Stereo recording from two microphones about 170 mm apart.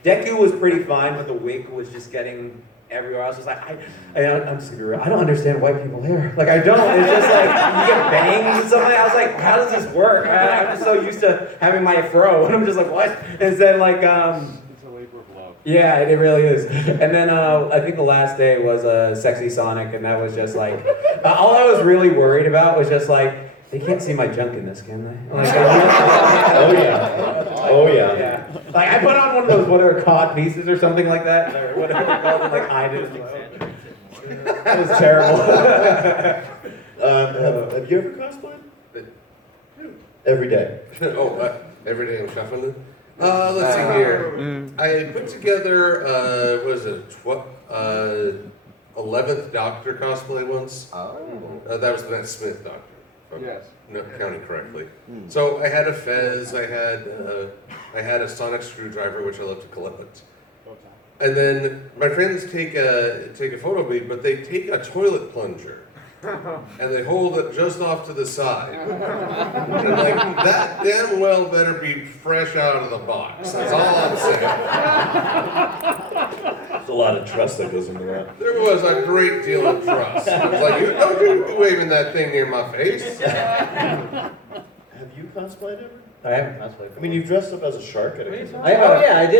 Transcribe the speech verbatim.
Deku was pretty fine, but the wig was just getting everywhere. I was just like, I, I, I'm just gonna be real. I don't understand white people hair. Like, I don't. It's just like, you get bangs and something. I was like, how does this work? I, I'm just so used to having my fro, and I'm just like, what? And then, like, um... It's a labor of love. Yeah, it really is. And then, uh, I think the last day was uh, Sexy Sonic, and that was just like, uh, all I was really worried about was just like, they can't see my junk in this, can they? Like, oh yeah, oh yeah. yeah. Like I put on one of those what are cod pieces or something like that, or whatever they call them, like hide it. It was terrible. uh, have, have you ever cosplayed? Every day. oh, uh, every day I'm shuffling. Uh, let's see here. Mm. I put together uh, what is it? Tw- uh, eleventh Doctor cosplay once. Oh. Uh, that was the Matt Smith Doctor. Yes. No, counting correctly. Mm. So I had a fez, I had uh, I had a sonic screwdriver, which I love to collect. Okay. And then my friends take a take a photo of me, but they take a toilet plunger and they hold it just off to the side. And I'm like, that damn well better be fresh out of the box. That's all I'm saying. There's a lot of trust that goes into that. There was a great deal of trust. I was like, you don't you be waving that thing near my face. Have you cosplayed ever? I haven't cosplayed. I mean, you've dressed up as a shark at a convention. Oh yeah, I did.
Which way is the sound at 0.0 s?
50° left (ahead or behind).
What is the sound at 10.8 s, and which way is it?
A man's voice, 50° left (ahead or behind).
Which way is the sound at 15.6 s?
50° left (ahead or behind).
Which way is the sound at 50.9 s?
50° right (ahead or behind).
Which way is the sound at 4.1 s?
50° left (ahead or behind).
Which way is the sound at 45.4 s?
50° left (ahead or behind).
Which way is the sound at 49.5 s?
55° left (ahead or behind).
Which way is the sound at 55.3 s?
50° left (ahead or behind).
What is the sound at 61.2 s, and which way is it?
A man's voice, 55° left (ahead or behind).